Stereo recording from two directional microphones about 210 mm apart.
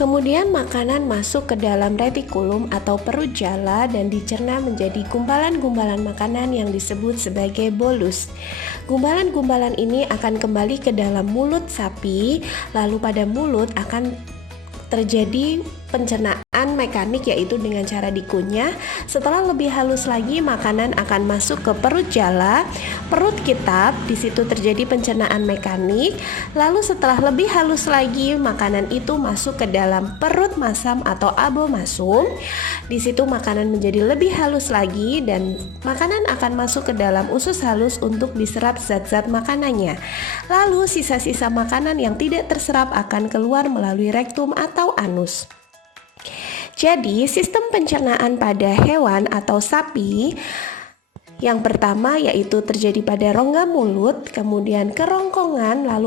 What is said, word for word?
Kemudian makanan masuk ke dalam retikulum atau perut jala dan dicerna menjadi gumpalan-gumpalan makanan yang disebut sebagai bolus. Gumpalan-gumpalan ini akan kembali ke dalam mulut sapi, lalu pada mulut akan terjadi pencernaan mekanik yaitu dengan cara dikunyah. Setelah lebih halus lagi, makanan akan masuk ke perut jala, perut kitab, di situ terjadi pencernaan mekanik. Lalu setelah lebih halus lagi, makanan itu masuk ke dalam perut masam atau abomasum. Di situ makanan menjadi lebih halus lagi dan makanan akan masuk ke dalam usus halus untuk diserap zat-zat makanannya. Lalu sisa-sisa makanan yang tidak terserap akan keluar melalui rektum atau anus. Jadi, sistem pencernaan pada hewan atau sapi yang pertama yaitu terjadi pada rongga mulut, kemudian kerongkongan, lalu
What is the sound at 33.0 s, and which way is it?
A woman's voice, 40° left (ahead or behind).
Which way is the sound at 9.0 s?
40° left (ahead or behind).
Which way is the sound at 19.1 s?
35° left (ahead or behind).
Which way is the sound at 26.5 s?
40° left (ahead or behind).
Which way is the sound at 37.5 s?
40° left (ahead or behind).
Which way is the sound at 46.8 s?
40° left (ahead or behind).